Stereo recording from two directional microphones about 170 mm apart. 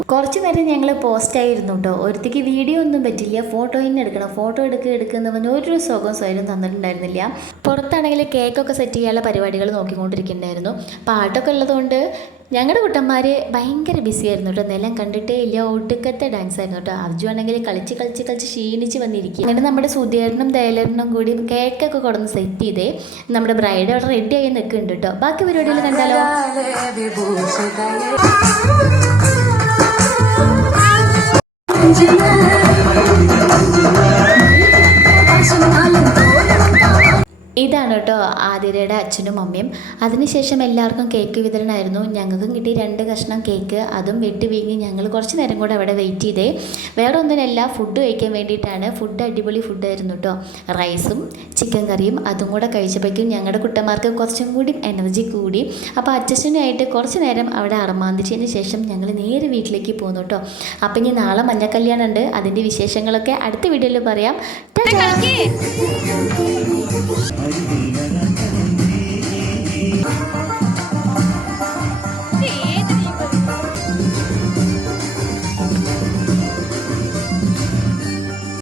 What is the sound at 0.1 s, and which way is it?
A woman's voice, 40° right (ahead or behind).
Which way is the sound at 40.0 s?
50° right (ahead or behind).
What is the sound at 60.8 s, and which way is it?
A woman's voice, 45° right (ahead or behind).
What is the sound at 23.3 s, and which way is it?
A woman's voice, 45° right (ahead or behind).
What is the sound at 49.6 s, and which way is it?
A woman's voice, 45° right (ahead or behind).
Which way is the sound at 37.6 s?
50° right (ahead or behind).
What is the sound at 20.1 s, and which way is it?
A woman's voice, 45° right (ahead or behind).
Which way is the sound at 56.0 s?
45° right (ahead or behind).